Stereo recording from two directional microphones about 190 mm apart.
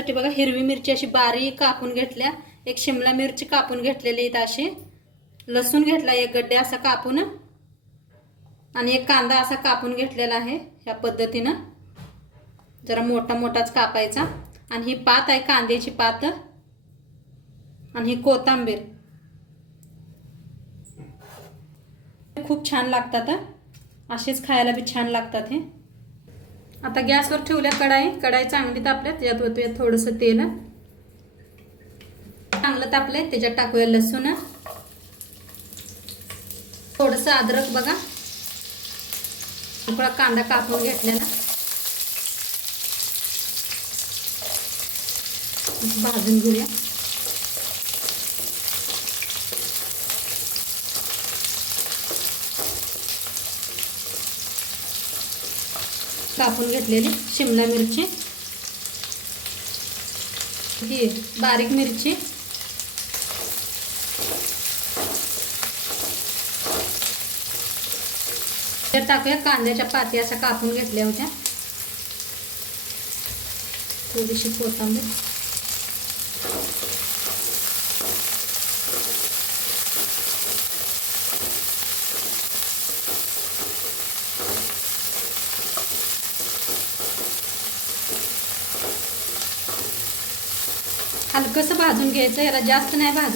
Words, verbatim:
बघा हिरवी मिरची अशी बारीक कापून घेतल्या, एक शिमला मिरची कापून घेतलेली आहेत अशी, लसूण घेतला एक गड्डे असा कापून, आणि एक कांदा असा कापून घेतलेला आहे ह्या पद्धतीनं, जरा मोठा मोठाच कापायचा। आणि ही पात आहे कांद्याची पात, आणि ही कोथिंबीर खूप छान लागतात, असेच खायला बी छान लागतात हे। आता गॅसवर ठेवल्या कढाई, कढाई चांगली तापल्या, त्याच्यात ओतूया थोडंसं तेल, चांगलं तापलंय त्याच्यात टाकूया लसूण, थोडंसं अद्रक बघा, थोडा कांदा कापून घेतलेला भाजून घेऊया। कापून घेतलेली शिमला मिरची, ही बारीक मिरची, त्यात टाकूया कांद्याच्या पाती अशा कापून घेतल्या होत्या, थोडीशी कोथिंबीर, हलकंसं भाजून घ्यायचं, याला जास्त नाही भाजायचं।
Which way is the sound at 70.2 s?
50° right (ahead or behind).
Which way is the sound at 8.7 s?
45° right (ahead or behind).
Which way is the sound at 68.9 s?
45° right (ahead or behind).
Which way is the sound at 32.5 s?
50° right (ahead or behind).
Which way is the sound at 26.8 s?
60° right (ahead or behind).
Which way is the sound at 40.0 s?
50° right (ahead or behind).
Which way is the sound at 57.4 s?
40° right (ahead or behind).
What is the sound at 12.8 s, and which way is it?
A woman's voice, 45° right (ahead or behind).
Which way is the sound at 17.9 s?
40° right (ahead or behind).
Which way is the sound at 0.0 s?
40° right (ahead or behind).